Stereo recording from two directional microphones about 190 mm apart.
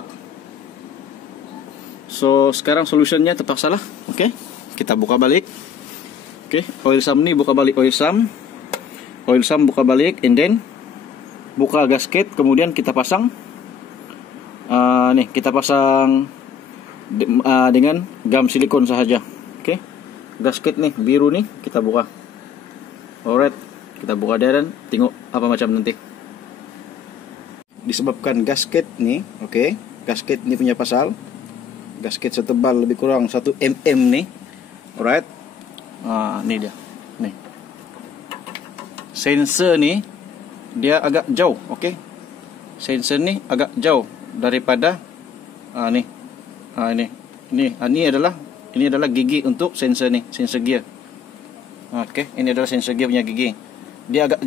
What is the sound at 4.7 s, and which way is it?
Speech, 50° left (ahead or behind).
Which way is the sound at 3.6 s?
35° left (ahead or behind).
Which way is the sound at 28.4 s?
10° left (ahead or behind).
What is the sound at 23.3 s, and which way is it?
Speech, 10° left (ahead or behind).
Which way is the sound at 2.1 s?
20° left (ahead or behind).